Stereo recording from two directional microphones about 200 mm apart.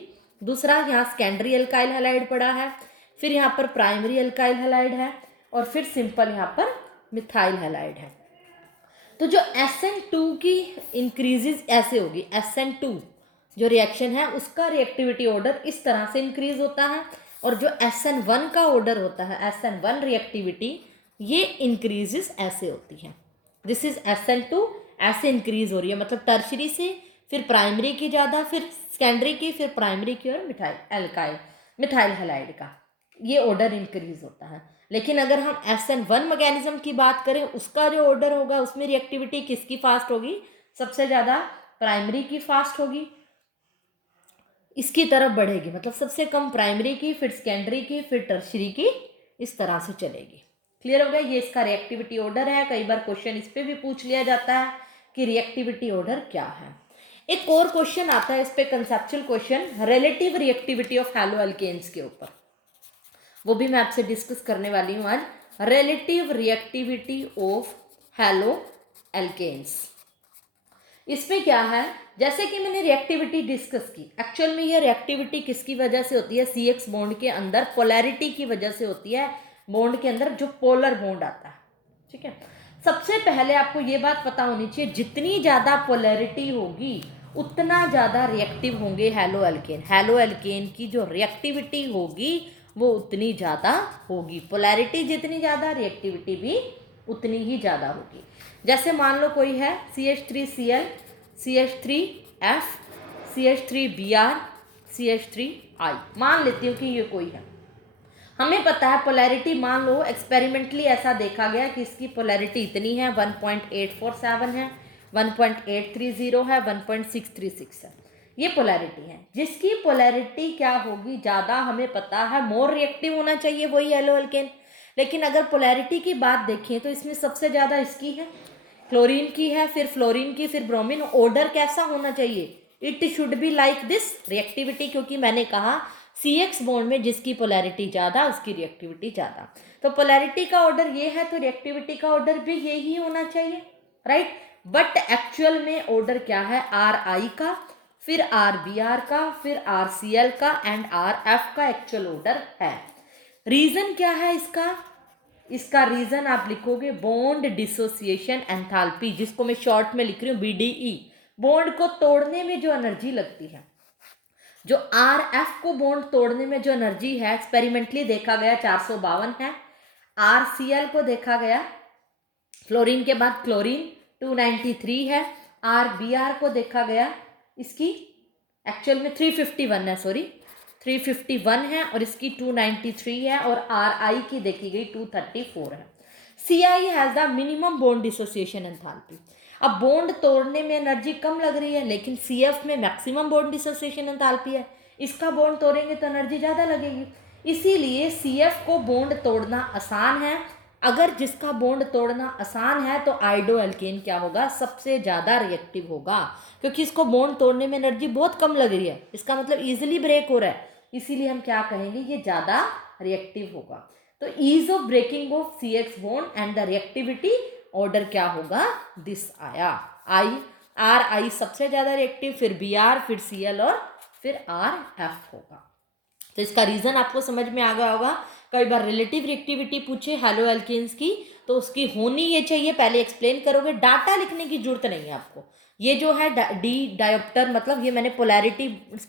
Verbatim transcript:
दूसरा यहाँ secondary alkyl halide पड़ा है, फिर यहाँ पर प्राइमरी अल्काइल हैलाइड है और फिर सिंपल यहाँ पर मिथाइल हैलाइड है। तो जो एस एन टू की इंक्रीजेज ऐसे होगी, एस एन टू जो रिएक्शन है उसका रिएक्टिविटी ऑर्डर इस तरह से इंक्रीज होता है और जो एस एन वन का ऑर्डर होता है, एस एन वन रिएक्टिविटी, ये इंक्रीजेस ऐसे होती है। This is S N to, ऐसे इंक्रीज हो रही है, मतलब टर्शरी से फिर प्राइमरी की ज़्यादा, फिर सेकेंडरी की, फिर प्राइमरी की और मिथाइल एल्काइल मिथाइल हैलाइड का ये ऑर्डर इंक्रीज होता है। लेकिन अगर हम एस एन वन मैकेनिज्म की बात करें, उसका जो ऑर्डर होगा उसमें रिएक्टिविटी किसकी फास्ट होगी, सबसे ज़्यादा प्राइमरी की फास्ट होगी, इसकी तरफ बढ़ेगी, मतलब सबसे कम प्राइमरी की, फिर सेकेंडरी की, फिर टर्शरी की, इस तरह से चलेगी। क्लियर हो गया, ये इसका रिएक्टिविटी ऑर्डर है। कई बार क्वेश्चन इस पर भी पूछ लिया जाता है कि रिएक्टिविटी ऑर्डर क्या है। एक और क्वेश्चन आता है इस पे, conceptual question, relative reactivity of hello alkanes के ऊपर, वो भी मैं आपसे डिस्कस करने वाली हूँ आज। Relative reactivity of hello alkanes, इसमें क्या है, जैसे कि मैंने रिएक्टिविटी डिस्कस की, एक्चुअल में ये रिएक्टिविटी किसकी वजह से होती है, सी एक्स बॉन्ड के अंदर पोलैरिटी की वजह से होती है, बॉन्ड के अंदर जो पोलर बॉन्ड आता है। ठीक है, सबसे पहले आपको ये बात पता होनी चाहिए, जितनी ज़्यादा पोलैरिटी होगी उतना ज़्यादा रिएक्टिव होंगे हैलो अल्केन। हैलो अल्केन की जो रिएक्टिविटी होगी वो उतनी ज़्यादा होगी, पोलैरिटी जितनी ज़्यादा रिएक्टिविटी भी उतनी ही ज़्यादा होगी। जैसे मान लो कोई है C H three C L, C H three F, C H three B are, C H three आई, मान लेती हूँ कि ये कोई है। हमें पता है पोलैरिटी, मान लो एक्सपेरिमेंटली ऐसा देखा गया कि इसकी पोलैरिटी इतनी है, one point eight four seven है, one point eight three zero है, one point six three six है, ये पोलैरिटी है। जिसकी पोलैरिटी क्या होगी ज़्यादा, हमें पता है मोर रिएक्टिव होना चाहिए, वही हैलो अल्केन। लेकिन अगर पोलैरिटी की बात देखें तो इसमें सबसे ज़्यादा इसकी है, क्लोरीन की है, फिर फ्लोरीन की, फिर ब्रोमीन। ऑर्डर कैसा होना चाहिए, it should be like this reactivity, क्योंकि मैंने कहा सी एक्स बॉन्ड में जिसकी पोलैरिटी ज़्यादा उसकी रिएक्टिविटी ज़्यादा। तो पोलैरिटी का ऑर्डर ये है तो रिएक्टिविटी का ऑर्डर भी ये ही होना चाहिए, राइट। बट एक्चुअल में ऑर्डर क्या है, आर आई का, फिर आर बी आर का, फिर आर सी एल का एंड आर एफ का एक्चुअल ऑर्डर है। रीज़न क्या है इसका, इसका रीज़न आप लिखोगे बॉन्ड डिसोसिएशन एंथैल्पी, जिसको मैं शॉर्ट में लिख रही हूँ बी डी ई। बॉन्ड को तोड़ने में जो एनर्जी लगती है, जो आर एफ को बॉन्ड तोड़ने में जो एनर्जी है, एक्सपेरिमेंटली देखा गया चार सौ बावन है। आर सी एल को देखा गया, फ्लोरीन के बाद क्लोरीन टू नाइन्टी थ्री है। आर बी आर को देखा गया, इसकी एक्चुअल में थ्री फिफ्टी वन है, सॉरी थ्री फिफ्टी वन है और इसकी टू नाइन्टी थ्री है, और आर आई की देखी गई टू थर्टी फोर है। सी I has the minimum bond dissociation enthalpy. अब बॉन्ड तोड़ने में एनर्जी कम लग रही है, लेकिन सी एफ में मैक्सिमम बॉन्ड डिसोसिएशन एंथैल्पी है, इसका बॉन्ड तोड़ेंगे तो एनर्जी ज़्यादा लगेगी। इसीलिए सी एफ को बॉन्ड तोड़ना आसान है। अगर जिसका बॉन्ड तोड़ना आसान है तो आइडो अल्केन क्या होगा, सबसे ज़्यादा रिएक्टिव होगा, क्योंकि इसको बॉन्ड तोड़ने में एनर्जी बहुत कम लग रही है, इसका मतलब ईजिली ब्रेक हो रहा है, इसीलिए हम क्या कहेंगे, ये ज़्यादा रिएक्टिव होगा। तो ease of breaking of C x bond and the reactivity order क्या होगा, दिस आया। आई आर आई सबसे ज़्यादा रिएक्टिव, फिर बी आर, फिर सी एल और फिर आर एफ होगा। तो इसका रीज़न आपको समझ में आ गया होगा। कई बार रिलेटिव रिएक्टिविटी पूछे हैलो अल्केन्स की तो उसकी होनी ये चाहिए, पहले एक्सप्लेन करोगे, डाटा लिखने की जरूरत नहीं है आपको। ये जो है डी डायोप्टर, मतलब ये मैंने पोलैरिटी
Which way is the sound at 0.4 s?
45° left (ahead or behind).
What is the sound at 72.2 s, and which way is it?
A woman's voice, 45° left (ahead or behind).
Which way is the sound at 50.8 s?
45° left (ahead or behind).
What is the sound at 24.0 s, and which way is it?
A woman's voice, 40° left (ahead or behind).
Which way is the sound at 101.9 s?
50° left (ahead or behind).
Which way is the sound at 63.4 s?
50° left (ahead or behind).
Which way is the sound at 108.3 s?
50° left (ahead or behind).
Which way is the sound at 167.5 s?
45° left (ahead or behind).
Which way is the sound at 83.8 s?
50° left (ahead or behind).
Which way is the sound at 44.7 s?
40° left (ahead or behind).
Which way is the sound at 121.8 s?
45° left (ahead or behind).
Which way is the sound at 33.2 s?
45° left (ahead or behind).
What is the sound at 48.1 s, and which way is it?
A woman's voice, 40° left (ahead or behind).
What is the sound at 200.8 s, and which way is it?
A woman's voice, 40° left (ahead or behind).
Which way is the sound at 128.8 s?
45° left (ahead or behind).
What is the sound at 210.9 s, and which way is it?
A woman's voice, 50° left (ahead or behind).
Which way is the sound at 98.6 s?
50° left (ahead or behind).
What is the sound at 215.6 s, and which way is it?
A woman's voice, 50° left (ahead or behind).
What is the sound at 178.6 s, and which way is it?
A woman's voice, 50° left (ahead or behind).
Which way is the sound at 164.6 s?
45° left (ahead or behind).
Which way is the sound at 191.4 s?
45° left (ahead or behind).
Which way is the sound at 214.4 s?
50° left (ahead or behind).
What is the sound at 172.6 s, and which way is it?
A woman's voice, 50° left (ahead or behind).